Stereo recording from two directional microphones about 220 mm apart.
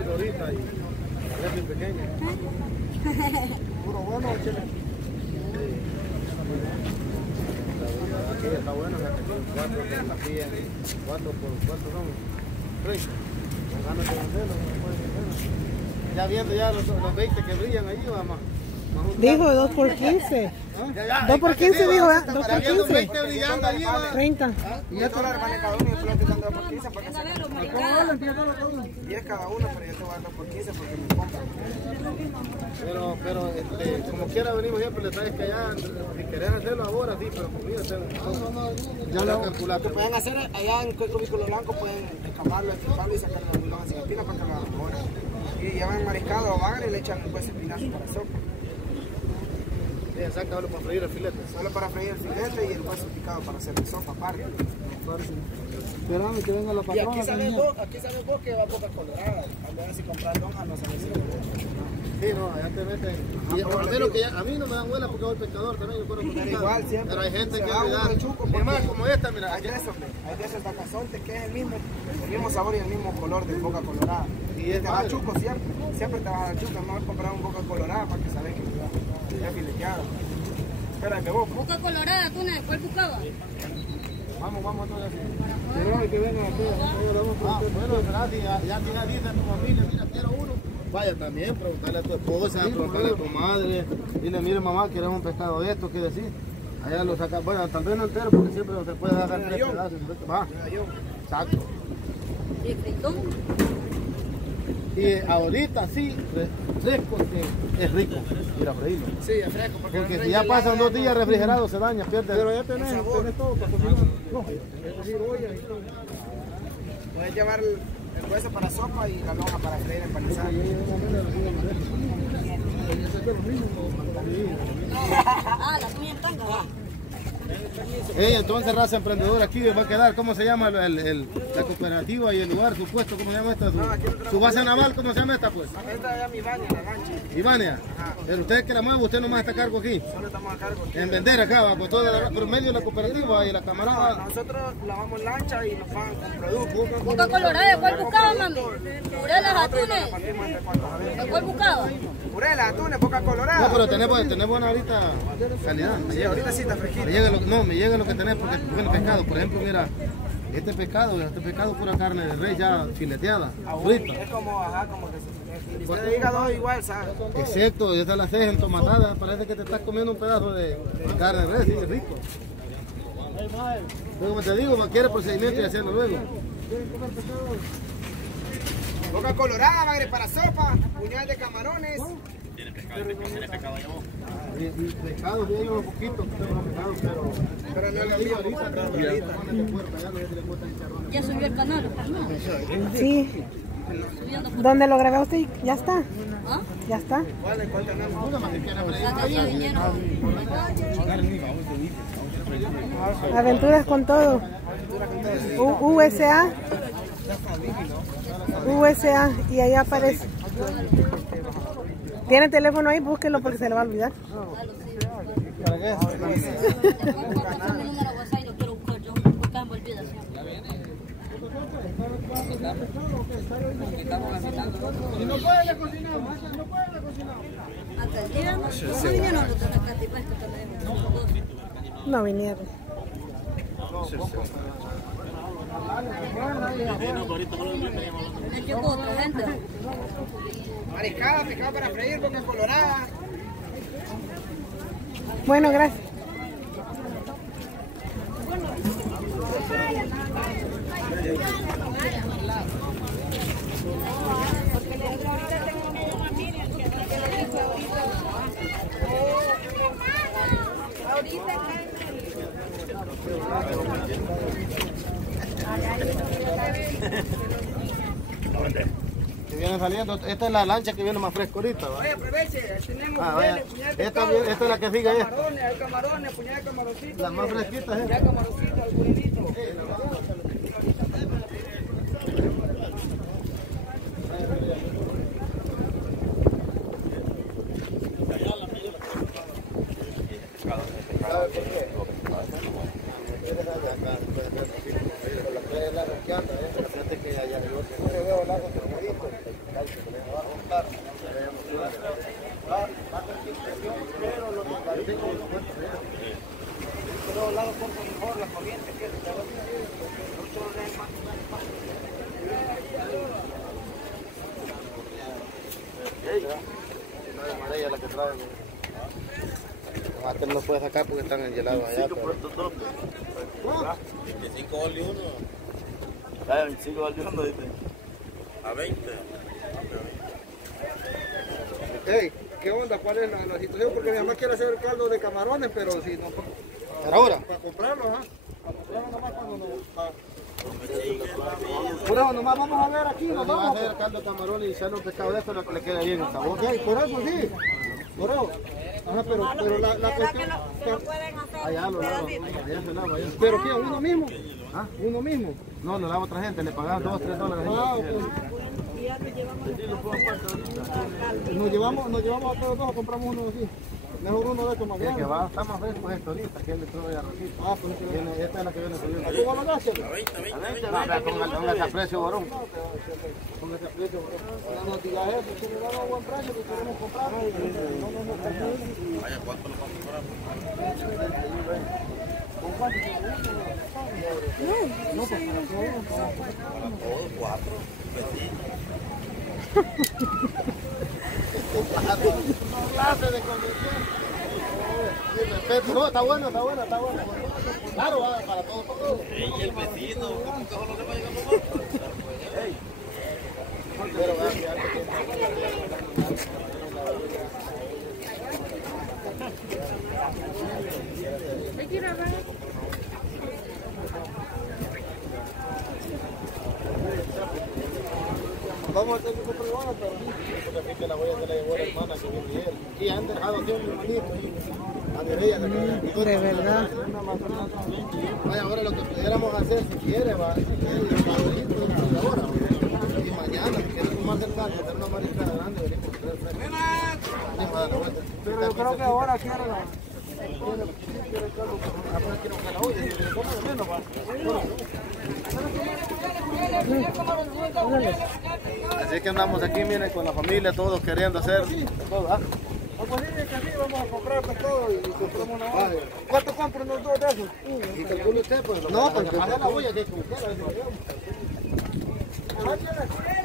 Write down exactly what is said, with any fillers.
Dorita y es bien pequeña. ¿Puro bono o chile? Aquí está bueno, cuatro por aquí, cuatro por cuatro son tres. Con ganas de venderlo, ya viendo ya los, los veinte que brillan ahí, mamá. Dijo dos por quince. ¿Ah? Ya, ya, dos por quince dijo, ¿eh? dos por quince. treinta. Y esto la hermana cada uno y yo estoy dando dos por quince para que se... diez cada uno, pero yo te voy a dar dos por quince porque me compran. Pero, pero, este, como quiera venimos siempre, le traes que allá, si querés hacerlo ahora, sí, pero conmigo tengo. No, no, no. Ya lo calcular. Lo que pueden hacer allá en el cubículo blanco, pueden escaparlo, equiparlo y sacarlo de la cicatina para que lo hagan ahora. Y llevan mariscado o van y le echan pues espinazo para sopa. Sí, exacto, solo para freír el filete. Solo para freír el filete y el hueso picado para hacer sopa aparte. Esperando que venga la patrona. Y aquí sabes vos, aquí sabes vos que va boca colorada. Cuando vas a comprar lonja no sabes si lo sí, no, allá te meten. Y por lo menos que ya, a mí no me dan muela porque soy pescador también, yo puedo pescar. Igual siempre. Pero hay gente que le da. Además, como esta, mira. Hay de esos, hay de esos tacazontes que es el mismo, el mismo sabor y el mismo color de boca colorada. Y te va a chuco siempre. Siempre te vas a dar chuco. Es mejor comprar un boca colorada para que sabes que ya fileteado. Espérame, vos. Boca colorada, tú, ¿cuál buscabas? Vamos, vamos todos así. Pero que vengan aquí. Ah, bueno, gracias. Ya, ya tienes diez de tu familia, mira, quiero uno. Vaya también, preguntarle a tu esposa, sí, preguntarle a tu madre. Dile, mire mamá, ¿quieres un pescado de esto? ¿Qué decís? Allá lo saca, bueno, tal vez no entero porque siempre se puede dar tres pedazos. Va. Exacto. ¿Y fritón? Y ahorita sí, fresco es rico ir a freírlo. Sí, es fresco. Porque, porque si ya pasan dos días refrigerado se daña, pierde. Pero ya tenés, tenés todo para cocinar. No, es decir, olla y todo. Puedes llevar el, el hueso para sopa y la lonja para freír empanizada. Ah, la tuya está acá. Hey, entonces raza emprendedora aquí va a quedar, ¿cómo se llama el, el, la cooperativa y el lugar, su puesto, cómo se llama esta? Su, no, su base naval, ¿cómo se llama esta pues? Esta es Ibania, la lancha. Ibania. Ajá. Pero usted que la mueve, usted nomás está a cargo aquí. Solo estamos a cargo aquí. En vender acá, pues toda la, por medio de la cooperativa y la camarada. No, nosotros lavamos lancha y nos pagan con productos. ¿Boca colorada? ¿Cuál buscaba, mami? ¿Purelas, atunes? ¿Cuál buscaba? Purelas, atunes, boca colorada. No, pero tenemos, tenemos buena ahorita calidad. Sí, ahorita sí está fresquita. No, me llega lo que tenés porque, bueno, pescado, por ejemplo, mira, este pescado, este pescado pura carne de res ya fileteada, frita. Es como, ajá, como que se, se, se hígado igual, ¿sabes? Excepto, esta la ceja entomatada, parece que te estás comiendo un pedazo de, de carne de res, sí, es rico. Pero como te digo, quiere procedimiento y hacerlo luego. Boca colorada, magre para sopa, puñal de camarones. ¿Tiene pescado? ¿Tiene pescado allá abajo? Sí, pescado, sí, hay un poquito, pero... Pero no le digo ahorita, pero ahorita. ¿Ya subió el canal? Sí. ¿Dónde lo grabé usted? ¿Ya está? ¿Ah? ¿Ya está? ¿Cuál? ¿Cuál canal? Aventuras con todo. U S A. U S A. Y ahí aparece. ¿Tiene teléfono ahí? Búsquelo porque se le va a olvidar. ¿Para qué? Y no puede le cocinar, no puede le cocinar. No vinieron los de la Catipasto también. No vinieron. Mariscada, pescado para freír, boca colorada. Bueno, gracias. Que viene saliendo, esta es la lancha que viene más fresca ahorita, ¿va? Oye, aproveche, tenemos ah, vaya. Esta, esta es la que sigue esta. Camarones, hay camarones, puñal de camaroncitos. Las más fresquitas, ¿eh? Puñal de camaroncitos, el buenito. Sí, ¿sabe por qué? La rosqueanda, ¿eh? Pero fíjate que allá arriba siempre veo el agua tornadito, el calcio que le va a romper, va a tener impresión, pero los mandarinos no lo pueden ver. Por todos lados cortan mejor la corriente que se va a hacer, mucho más. La amarilla la que traen. Hasta no lo puede sacar porque están engelados allá. veinticinco vale uno. Ah, veinticinco vale uno, dice. A veinte. Hey, ¿qué onda? ¿Cuál es la, la situación? Porque mi mamá quiere hacer el caldo de camarones, pero si no... ¿Para ahora? Para comprarlos, ¿ah? Para comprarlos nomás cuando nos... Por eso nomás vamos a ver aquí, nos vamos a hacer el caldo de camarones y echarle un pescado de esto lo que le queda bien el sabor. Ok, por eso sí. Por eso. Ajá, pero, pero la, la cuestión... Que lo, que lo pueden hacer. Allá lo lavo, allá se lava, allá. ¿Pero qué? ¿Uno mismo? ¿Ah? ¿Uno mismo? No, lo lava otra gente, le pagan dos, tres dólares. Ah, ok. Y ya nos llevamos... Nos llevamos, nos llevamos a todos dos, compramos uno así. Mejor uno de estos más grandes. Que va, está más fresco esto ahorita, que él le trae arrocito. Ah, pues viene, esta es la que viene subiendo. ¿A cómo lo hace? A veinte, veinte. Póngase a precio, varón. Póngase a precio, varón. No digas eso, si le damos a buen precio, que queremos comprar. No nos compramos. Vaya, ¿cuánto lo vamos a comprar? ¿Con cuánto? No, no, pues para todos. Para todos, cuatro. Clase de condición. No, está bueno, está bueno, está bueno. Claro, va para todos, para todos. Y el vecino, ¿cómo que solo le va a llegar a nosotros? Pero va a quedar vamos a hacer un poco de bueno, pero porque aquí que la voy a hacer la llevó la hermana que viene él. Y han dejado aquí un hermanito a Nereida de de verdad. Vaya, ahora lo que pudiéramos hacer si quiere va el favorito de ahora. Y mañana, si quiere tomarse el carro, hacer una marisca grande, venimos a traer frente. Pero yo creo que ahora quiere la... Quiere el carro, apenas quiero que la oye, y le toma de menos, va. Así que andamos aquí, miren, con la familia, todos queriendo hacer todo, ¿ah? Pues sí, que sí, vamos a comprar pues todo y compramos una olla. ¿Cuánto compran los dos de esos? Y calcule usted, pues. No, porque hacer la olla que es como quiera.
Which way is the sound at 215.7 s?
20° left (ahead or behind).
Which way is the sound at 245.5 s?
5° left (ahead or behind).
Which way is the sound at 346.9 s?
40° left (ahead or behind).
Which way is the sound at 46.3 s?
10° right (ahead or behind).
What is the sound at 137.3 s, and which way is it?
Speech, 60° left (ahead or behind).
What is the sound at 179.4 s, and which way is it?
Speech, 40° right (ahead or behind).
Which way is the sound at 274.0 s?
5° right (ahead or behind).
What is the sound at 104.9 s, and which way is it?
Speech, 35° left (ahead or behind).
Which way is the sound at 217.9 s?
30° right (ahead or behind).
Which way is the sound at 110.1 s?
15° left (ahead or behind).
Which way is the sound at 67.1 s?
20° right (ahead or behind).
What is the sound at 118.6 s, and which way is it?
Speech, 30° right (ahead or behind).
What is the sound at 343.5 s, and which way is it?
Speech, 25° right (ahead or behind).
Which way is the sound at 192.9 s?
10° left (ahead or behind).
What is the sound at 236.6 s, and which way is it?
Speech, 10° left (ahead or behind).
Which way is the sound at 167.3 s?
55° left (ahead or behind).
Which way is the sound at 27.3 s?
45° left (ahead or behind).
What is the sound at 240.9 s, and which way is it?
Speech, 45° right (ahead or behind).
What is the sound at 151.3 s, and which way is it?
Speech, 5° right (ahead or behind).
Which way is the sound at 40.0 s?
25° right (ahead or behind).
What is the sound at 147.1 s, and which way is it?
Speech, 5° right (ahead or behind).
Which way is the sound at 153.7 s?
60° left (ahead or behind).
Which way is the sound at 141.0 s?
60° left (ahead or behind).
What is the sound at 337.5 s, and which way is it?
Speech, 45° left (ahead or behind).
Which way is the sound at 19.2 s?
30° left (ahead or behind).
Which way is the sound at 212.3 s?
10° left (ahead or behind).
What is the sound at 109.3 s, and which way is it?
Speech, 50° right (ahead or behind).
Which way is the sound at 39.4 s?
10° right (ahead or behind).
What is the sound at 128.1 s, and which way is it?
Speech, 25° left (ahead or behind).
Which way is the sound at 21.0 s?
10° left (ahead or behind).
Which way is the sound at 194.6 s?
10° left (ahead or behind).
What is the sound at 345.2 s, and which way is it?
Speech, 5° right (ahead or behind).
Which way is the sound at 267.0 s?
10° right (ahead or behind).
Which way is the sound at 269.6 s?
Centre (ahead or behind).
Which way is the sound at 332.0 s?
45° left (ahead or behind).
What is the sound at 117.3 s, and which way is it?
Speech, 45° right (ahead or behind).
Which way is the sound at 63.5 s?
20° right (ahead or behind).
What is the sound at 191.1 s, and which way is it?
Speech, 45° right (ahead or behind).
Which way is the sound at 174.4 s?
55° left (ahead or behind).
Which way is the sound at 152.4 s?
10° left (ahead or behind).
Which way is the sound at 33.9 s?
5° right (ahead or behind).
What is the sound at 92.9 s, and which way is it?
Speech, 35° left (ahead or behind).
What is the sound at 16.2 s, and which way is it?
Speech, 5° right (ahead or behind).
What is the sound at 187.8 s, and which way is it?
Speech, 45° right (ahead or behind).